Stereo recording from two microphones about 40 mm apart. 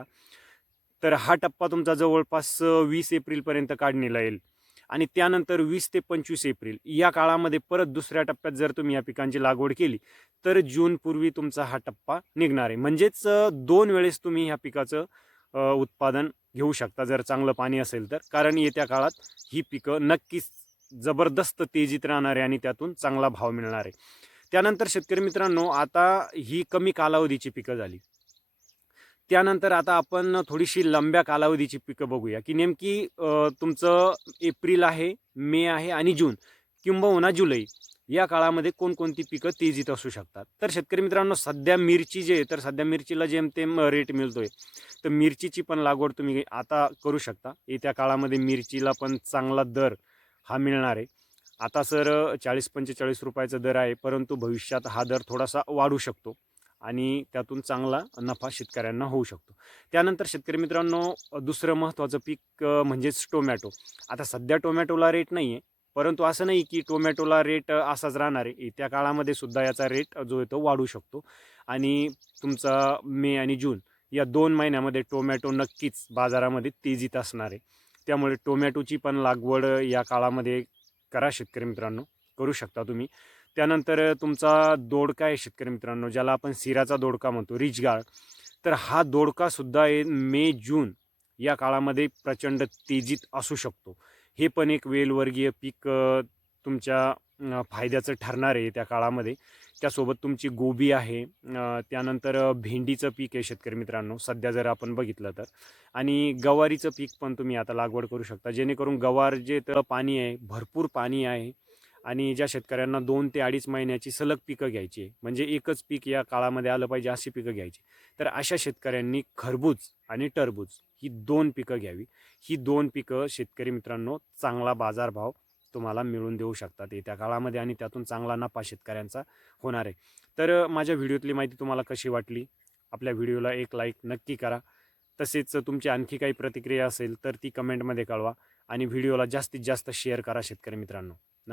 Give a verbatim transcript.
तर हा टप्पा तुमचा जवळपास वीस एप्रिलपर्यंत काढणीला येईल. आणि त्यानंतर वीस ते पंचवीस एप्रिल या काळामध्ये परत दुसऱ्या टप्प्यात जर तुम्ही या पिकांची लागवड केली तर जूनपूर्वी तुमचा हा टप्पा निघणार आहे. म्हणजेच दोन वेळेस तुम्ही ह्या पिकाचं उत्पादन घेऊ शकता जर चांगलं पाणी असेल तर. कारण येत्या काळात ही पिकं नक्कीच जबरदस्त तेजीत राहणार आहे आणि त्यातून चांगला भाव मिळणार आहे. त्यानंतर शेतकरी मित्रांनो, आता ही कमी कालावधीची पिकं झाली. त्यानंतर आता आपण थोडीशी लंब्या कालावधीची पिकं बघूया की नेमकी तुमचं एप्रिल आहे, मे आहे आणि जून किंबहुना जुलै या काळामध्ये कोणकोणती पिकं तेजीत असू शकतात. तर शेतकरी मित्रांनो, सध्या मिरची जे तर सध्या मिरचीला जेमतेम रेट मिळतोय, तर मिरचीची पण लागवड तुम्ही आता करू शकता. येत्या काळामध्ये मिरचीला पण चांगला दर हा मिळणार आहे. आता सर चाळीस पंचेचाळीस रुपयाचा दर आहे, परंतु भविष्यात हा दर थोडासा वाढू शकतो आणि त्यातून चांगला नफा शेतकऱ्यांना होऊ शकतो. त्यानंतर शेतकरी मित्रांनो, दुसरं महत्त्वाचं पीक म्हणजेच टोमॅटो. आता सध्या टोमॅटोला रेट नाही आहे, परंतु असं नाही की टोमॅटोला रेट असाच राहणार आहे. त्या काळामध्ये सुद्धा याचा रेट जो आहे तो वाढू शकतो आणि तुमचा मे आणि जून या दोन महिन्यामध्ये टोमॅटो नक्कीच बाजारामध्ये तेजीत असणार आहे. त्यामुळे टोमॅटोची पण लागवड या काळामध्ये करा शेतकरी मित्रांनो, करू शकता तुम्ही. त्यानंतर तुमचा दोडका आहे शेतकरी मित्रांनो, ज्याला आपण सिराचा दोडका म्हणतो, रिचगाळ. तर हा दोडकासुद्धा मे जून या काळामध्ये प्रचंड तेजीत असू शकतो. हे पण एक वेलवर्गीय पीक तुमच्या फायद्याचं ठरणार आहे त्या काळामध्ये. त्यासोबत तुमची गोबी आहे, त्यानंतर भेंडीचं पीक आहे शेतकरी मित्रांनो सध्या जर आपण बघितलं तर. आणि गवारीचं पीक पण तुम्ही आता लागवड करू शकता, जेणेकरून गवार जे तर पाणी आहे, भरपूर पाणी आहे आणि ज्या शेतकऱ्यांना दोन ते अडीच महिन्याची सलग पिकं घ्यायची आहे, म्हणजे एकच पीक या काळामध्ये आलं पाहिजे अशी पिकं घ्यायची, तर अशा शेतकऱ्यांनी खरबूज आणि टरबूज ही दोन पिकं घ्यावी. ही दोन पिकं शेतकरी मित्रांनो चांगला बाजारभाव तुम्हाला मिळून देऊ शकतात येत्या काळामध्ये आणि त्यातून चांगला नफा शेतकऱ्यांचा होणार आहे. तर माझ्या व्हिडिओतली माहिती तुम्हाला कशी वाटली? आपल्या व्हिडिओला एक लाईक नक्की करा. तसेच तुमची आणखी काही प्रतिक्रिया असेल तर ती कमेंटमध्ये कळवा आणि व्हिडिओला जास्तीत जास्त शेअर करा शेतकरी मित्रांनो.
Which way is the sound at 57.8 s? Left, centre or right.
Centre.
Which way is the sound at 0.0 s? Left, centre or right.
Centre.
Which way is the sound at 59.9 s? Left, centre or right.
Centre.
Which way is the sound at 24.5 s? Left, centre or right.
Centre.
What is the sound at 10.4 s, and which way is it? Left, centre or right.
Speech, centre.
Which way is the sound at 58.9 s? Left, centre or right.
Left.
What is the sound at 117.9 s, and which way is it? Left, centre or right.
Speech, centre.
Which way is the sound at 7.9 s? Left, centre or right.
Centre.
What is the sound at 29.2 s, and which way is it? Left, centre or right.
Speech, centre.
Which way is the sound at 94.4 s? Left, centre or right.
Centre.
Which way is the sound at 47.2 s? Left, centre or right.
Centre.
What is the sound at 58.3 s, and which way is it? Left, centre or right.
Speech, centre.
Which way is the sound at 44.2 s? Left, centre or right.
Centre.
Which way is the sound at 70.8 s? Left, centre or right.
Centre.